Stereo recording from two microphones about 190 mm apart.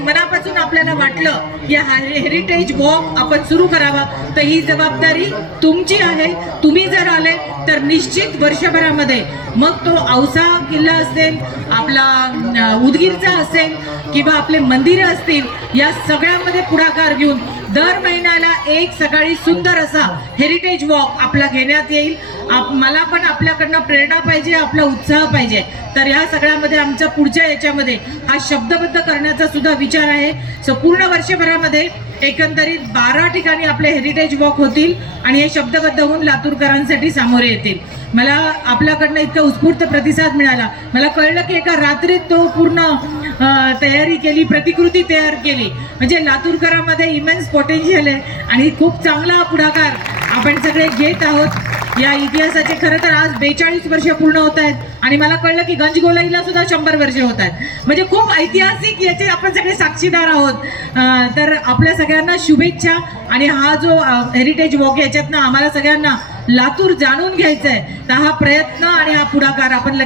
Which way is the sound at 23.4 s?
55° right (ahead or behind).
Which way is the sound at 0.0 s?
55° right (ahead or behind).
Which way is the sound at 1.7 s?
60° right (ahead or behind).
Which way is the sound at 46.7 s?
60° right (ahead or behind).